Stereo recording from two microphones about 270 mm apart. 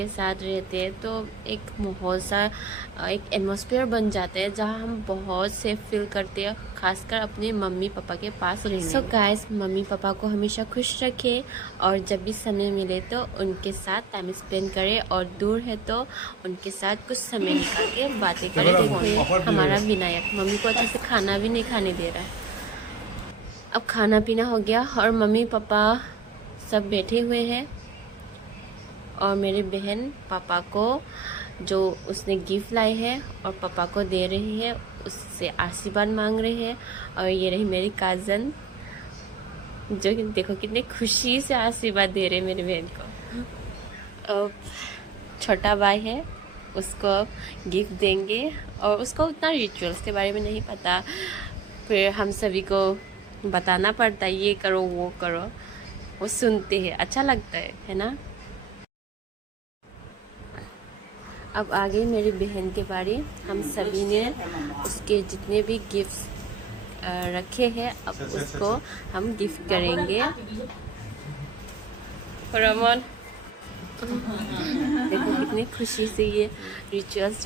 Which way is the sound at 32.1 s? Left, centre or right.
Centre.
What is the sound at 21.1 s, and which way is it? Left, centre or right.
A woman's voice, centre.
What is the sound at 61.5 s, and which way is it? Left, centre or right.
A woman's voice, centre.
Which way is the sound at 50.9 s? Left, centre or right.
Centre.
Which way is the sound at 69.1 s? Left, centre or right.
Centre.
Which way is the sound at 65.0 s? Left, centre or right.
Centre.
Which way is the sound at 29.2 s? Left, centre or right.
Centre.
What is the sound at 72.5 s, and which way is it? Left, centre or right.
Speech, right.